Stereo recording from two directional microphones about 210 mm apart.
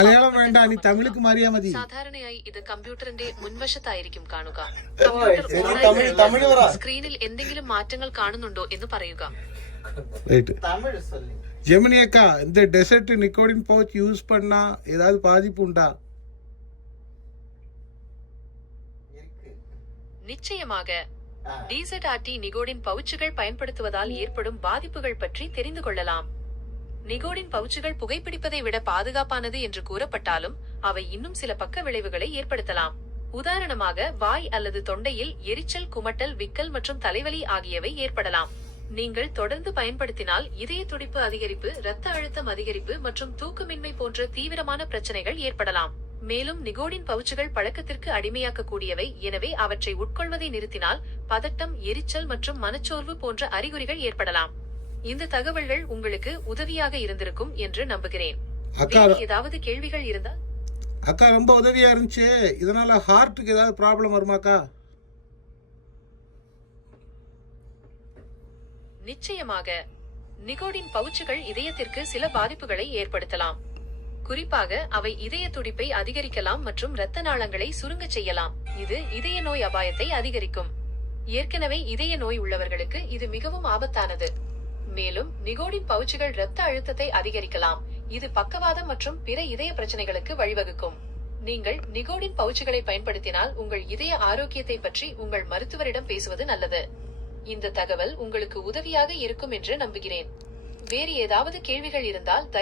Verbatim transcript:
മലയാളം വേണ്ട, ഇനി തമിഴിക്ക് മാറിയാ മതി. സാധാരണയായി ഇത് കമ്പ്യൂട്ടറിന്റെ മുൻവശത്തായിരിക്കും കാണുക. കമ്പ്യൂട്ടർ സ്ക്രീനിൽ എന്തെങ്കിലും മാറ്റങ്ങൾ കാണുന്നുണ്ടോ എന്ന് പറയുക. ஜெமினி அக்கா, இந்த டெசர்ட் நிக்கோடின் பவுச் யூஸ் பண்ணா ஏதாவது பாதிப்பு உண்டா? நிச்சயமாக. டிசெட்ஆர்டி நிகோடின் பவுச்சுகள் பயன்படுத்துவதால் ஏற்படும் பாதிப்புகள் பற்றி தெரிந்து கொள்ளலாம். நிகோடின் பவுச்சுகள் புகைப்பிடிப்பதை விட பாதுகாப்பானது என்று கூறப்பட்டாலும் அவை இன்னும் சில பக்க விளைவுகளை ஏற்படுத்தலாம். உதாரணமாக வாய் அல்லது தொண்டையில் எரிச்சல், குமட்டல், விக்கல் மற்றும் தலைவலி ஆகியவை ஏற்படலாம். நீங்கள் தொடர்ந்து பயன்படுத்தினால் இதய துடிப்பு அதிகரிப்பு, இரத்த அழுத்தம் அதிகரிப்பு மற்றும் தூக்கமின்மை போன்ற தீவிரமான பிரச்சனைகள் ஏற்படலாம். மேலும் நிகோடின் பவுச்சுகள் பழக்கத்திற்கு அடிமையாக்கக்கூடியவை, எனவே அவற்றை உட்கொள்வதை நிறுத்தினால் பதட்டம், எரிச்சல் மற்றும் மனச்சோர்வு போன்ற அறிகுறிகள் ஏற்படலாம். இந்த தகவல்கள் உங்களுக்கு உதவியாக இருந்திருக்கும் என்று நம்புகிறேன். ஏதாவது கேள்விகள் இருந்தால்? அக்கா ரொம்ப உதவியா இருந்துச்சு. இதனால ஹார்ட்டுக்கு ஏதாவது ப்ராப்ளம் வருமாக்கா? நிச்சயமாக. நிகோடின் பவுச்சுகள் இதயத்திற்கு சில பாதிப்புகளை ஏற்படுத்தலாம். குறிப்பாக அவை இதய துடிப்பை அதிகரிக்கலாம் மற்றும் இரத்த நாளங்களை சுருங்க செய்யலாம். இது இதய நோய் அபாயத்தை அதிகரிக்கும். ஏற்கனவே இதய நோய் உள்ளவர்களுக்கு இது மிகவும் ஆபத்தானது. மேலும் நிகோடின் பவுச்சுகள் இரத்த அழுத்தத்தை அதிகரிக்கலாம். இது பக்கவாதம் மற்றும் பிற இதய பிரச்சனைகளுக்கு வழிவகுக்கும். நீங்கள் நிகோடின் பவுச்சுகளை பயன்படுத்தினால் உங்கள் இதய ஆரோக்கியத்தை பற்றி உங்கள் மருத்துவரிடம் பேசுவது நல்லது. இந்த தகவல் உங்களுக்கு உதவியாக இருக்கும் என்று நம்புகிறேன். வேறு ஏதாவது கேள்விகள் இருந்தால்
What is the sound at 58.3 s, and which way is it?
A woman's voice, 50° left (ahead or behind).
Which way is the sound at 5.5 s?
15° right (ahead or behind).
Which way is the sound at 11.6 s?
60° left (ahead or behind).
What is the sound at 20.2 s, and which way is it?
Speech, centre (ahead or behind).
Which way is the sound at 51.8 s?
40° left (ahead or behind).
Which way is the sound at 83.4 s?
30° left (ahead or behind).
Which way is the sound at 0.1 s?
55° left (ahead or behind).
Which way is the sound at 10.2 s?
55° left (ahead or behind).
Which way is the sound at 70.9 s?
5° left (ahead or behind).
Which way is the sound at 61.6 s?
55° left (ahead or behind).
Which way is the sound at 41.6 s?
35° left (ahead or behind).